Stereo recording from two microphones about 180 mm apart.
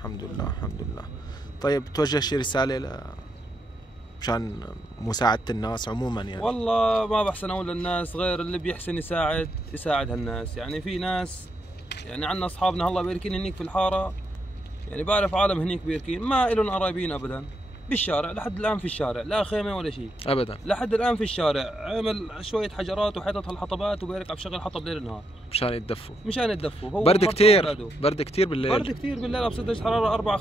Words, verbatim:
الحمد لله الحمد لله. طيب توجه شي رسالة ل مشان مساعدة الناس عموما يعني؟ والله ما بحسن اقول للناس غير اللي بيحسن يساعد يساعد هالناس. يعني في ناس يعني عندنا اصحابنا هلا بيركين هنيك في الحارة، يعني بعرف عالم هنيك بيركين ما لهم قرايبين ابدا بالشارع، لحد الان في الشارع لا خيمة ولا شيء ابدا، لحد الان في الشارع عمل شوية حجرات وحيطت هالحطبات وبيرك عم بشغل حطب ليل نهار مشان يتدفوا مشان يتدفوا. برد كثير برد كثير بالليل برد كثير بالليل بصير درجة حرارة أربعة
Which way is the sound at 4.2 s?
20° left (ahead or behind).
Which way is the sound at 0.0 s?
20° left (ahead or behind).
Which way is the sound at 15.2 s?
5° left (ahead or behind).